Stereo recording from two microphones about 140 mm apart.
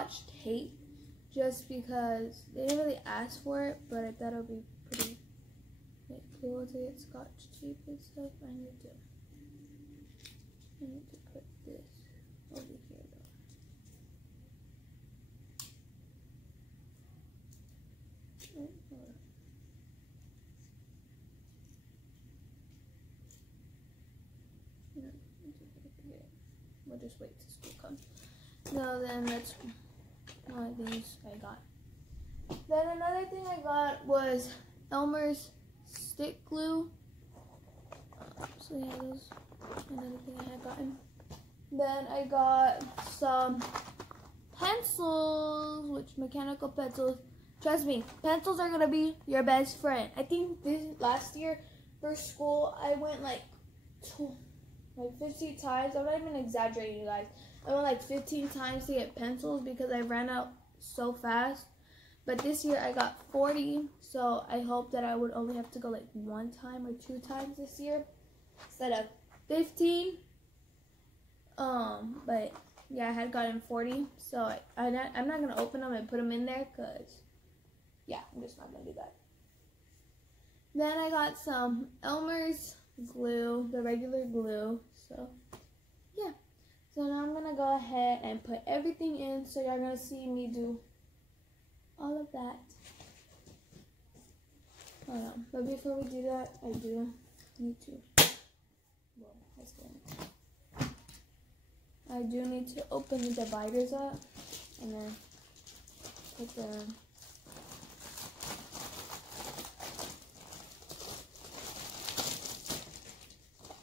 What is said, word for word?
watched Hate just because they didn't really ask for it, but I thought it would be pretty like, cool to get Scotch tape and stuff. I need to, I need to put this over here though. Oh, oh. No, we'll just wait till school comes. No, then that's one of these I got. Then another thing I got was Elmer's stick glue. So yeah, that's another thing I had gotten. Then I got some pencils, which mechanical pencils. Trust me, pencils are gonna be your best friend. I think this last year for school, I went like two, like fifteen times. I'm not even exaggerating, you guys. I went like fifteen times to get pencils because I ran out so fast. But this year I got forty, so I hope that I would only have to go like one time or two times this year instead of fifteen. Um, but yeah, I had gotten forty, so I, I not, I'm not gonna open them and put them in there because yeah, I'm just not gonna do that. Then I got some Elmer's glue, the regular glue. So yeah. So now I'm gonna go ahead and put everything in, so y'all gonna see me do all of that. Hold on. But before we do that, I do need to. Well, let's go. I do need to open the dividers up and then put them.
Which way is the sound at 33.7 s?
Centre (ahead or behind).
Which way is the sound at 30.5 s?
10° left (ahead or behind).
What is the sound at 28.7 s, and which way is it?
A woman's voice, 10° left (ahead or behind).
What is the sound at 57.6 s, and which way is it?
Speech, 10° left (ahead or behind).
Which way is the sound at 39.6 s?
25° left (ahead or behind).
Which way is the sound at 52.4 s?
Centre (ahead or behind).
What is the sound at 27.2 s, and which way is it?
A woman's voice, 5° left (ahead or behind).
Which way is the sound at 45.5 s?
5° left (ahead or behind).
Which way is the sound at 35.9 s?
5° left (ahead or behind).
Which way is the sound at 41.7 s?
Centre (ahead or behind).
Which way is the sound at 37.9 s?
15° left (ahead or behind).